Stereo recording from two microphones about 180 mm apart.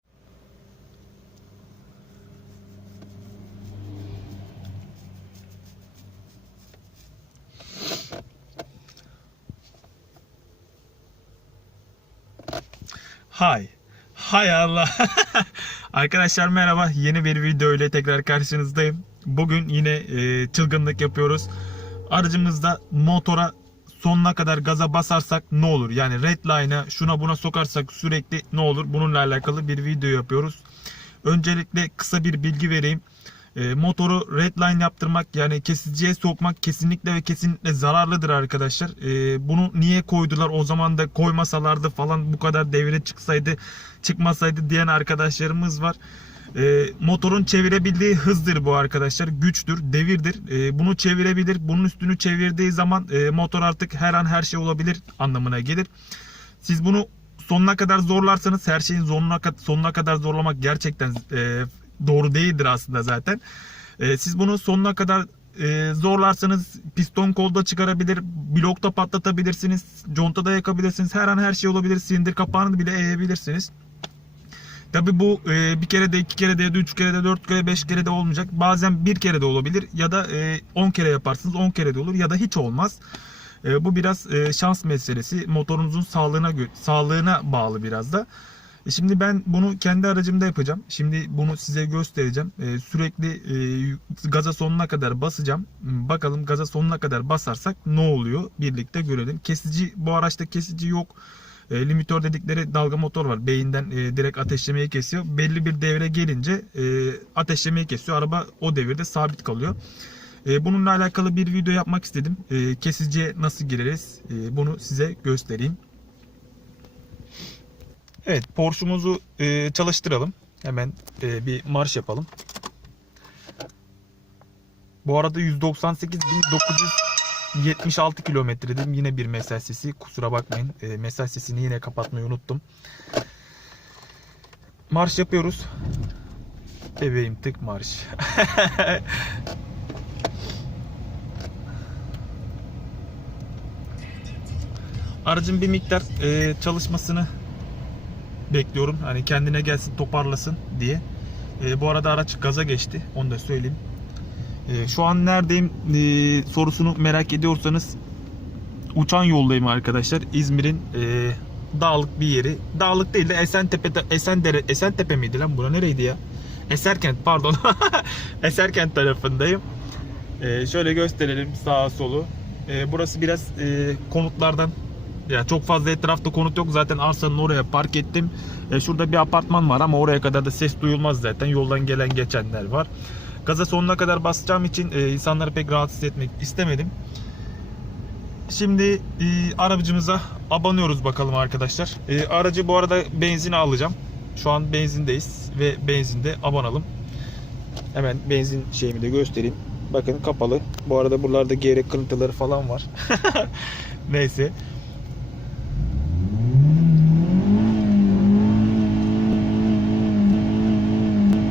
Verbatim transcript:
Hay. Hay Allah. Arkadaşlar merhaba. Yeni bir video ile tekrar karşınızdayım. Bugün yine e, çılgınlık yapıyoruz. Aracımızda motora sonuna kadar gaza basarsak ne olur? Yani redline'a şuna buna sokarsak sürekli ne olur? Bununla alakalı bir video yapıyoruz. Öncelikle kısa bir bilgi vereyim. E, motoru redline yaptırmak, yani kesiciye sokmak kesinlikle ve kesinlikle zararlıdır arkadaşlar. E, bunu niye koydular? O zaman da koymasalardı falan, bu kadar devre çıksaydı çıkmasaydı diyen arkadaşlarımız var. E, motorun çevirebildiği hızdır bu arkadaşlar. Güçtür, devirdir. E, bunu çevirebilir. Bunun üstünü çevirdiği zaman e, motor artık her an her şey olabilir anlamına gelir. Siz bunu sonuna kadar zorlarsanız, her şeyin sonuna, sonuna kadar zorlamak gerçekten e, doğru değildir aslında zaten. E, siz bunu sonuna kadar e, zorlarsanız piston kolda çıkarabilir, blokta patlatabilirsiniz, contada yakabilirsiniz, her an her şey olabilir, silindir kapağını bile eğebilirsiniz. Tabi bu e, bir kere de, iki kere de, üç kere de, dört kere, beş kere de olmayacak. Bazen bir kere de olabilir ya da on e, kere yaparsınız, on kere de olur ya da hiç olmaz. E, bu biraz e, şans meselesi, motorunuzun sağlığına sağlığına bağlı biraz da. E, şimdi ben bunu kendi aracımda yapacağım. Şimdi bunu size göstereceğim. E, sürekli e, gaza sonuna kadar basacağım. Bakalım gaza sonuna kadar basarsak ne oluyor? Birlikte görelim. Kesici, bu araçta kesici yok. E, limitör dedikleri dalga motor var. Beyinden e, direkt ateşlemeyi kesiyor. Belli bir devre gelince e, ateşlemeyi kesiyor. Araba o devirde sabit kalıyor. E, bununla alakalı bir video yapmak istedim. E, kesiciye nasıl gireriz? E, bunu size göstereyim. Evet, Porsche'umuzu e, çalıştıralım. Hemen e, bir marş yapalım. Bu arada yüz doksan sekiz bin dokuz yüz yetmiş altı kilometre dedim. Yine bir mesaj sesi. Kusura bakmayın. E, mesaj sesini yine kapatmayı unuttum. Marş yapıyoruz. Bebeğim tık marş. Aracın bir miktar e, çalışmasını bekliyorum. Hani kendine gelsin, toparlasın diye. E, bu arada araç gaza geçti. Onu da söyleyeyim. E, şu an neredeyim e, sorusunu merak ediyorsanız, uçan yoldayım arkadaşlar. İzmir'in e, dağlık bir yeri. Dağlık değil de Esentepe, Esendere, Esentepe miydi lan? Bura nereydi ya? Eserkent, pardon. Eserkent tarafındayım. E, şöyle gösterelim sağa solu. E, burası biraz e, konutlardan. Ya çok fazla etrafta konut yok. Zaten arsanın oraya park ettim. E, şurada bir apartman var ama oraya kadar da ses duyulmaz zaten. Yoldan gelen geçenler var. Gaza sonuna kadar basacağım için e, insanları pek rahatsız etmek istemedim. Şimdi e, aracımıza abanıyoruz bakalım arkadaşlar. E, aracı bu arada benzine alacağım. Şu an benzindeyiz ve benzinde abanalım. Hemen benzin şeyimi de göstereyim. Bakın kapalı. Bu arada buralarda geyrek kırıntıları falan var. Neyse.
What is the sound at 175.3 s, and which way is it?
Speech, 10° left (ahead or behind).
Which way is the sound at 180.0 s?
5° left (ahead or behind).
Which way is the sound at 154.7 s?
20° left (ahead or behind).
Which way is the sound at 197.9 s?
5° left (ahead or behind).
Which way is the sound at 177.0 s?
20° left (ahead or behind).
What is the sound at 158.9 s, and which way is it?
Speech, 10° left (ahead or behind).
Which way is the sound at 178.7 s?
10° left (ahead or behind).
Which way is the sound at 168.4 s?
Centre (ahead or behind).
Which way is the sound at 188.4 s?
5° left (ahead or behind).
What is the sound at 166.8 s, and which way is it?
Speech, 15° left (ahead or behind).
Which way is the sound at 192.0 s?
5° right (ahead or behind).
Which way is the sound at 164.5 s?
20° left (ahead or behind).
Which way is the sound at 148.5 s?
10° left (ahead or behind).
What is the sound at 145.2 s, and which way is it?
Speech, centre (ahead or behind).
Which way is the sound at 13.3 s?
Centre (ahead or behind).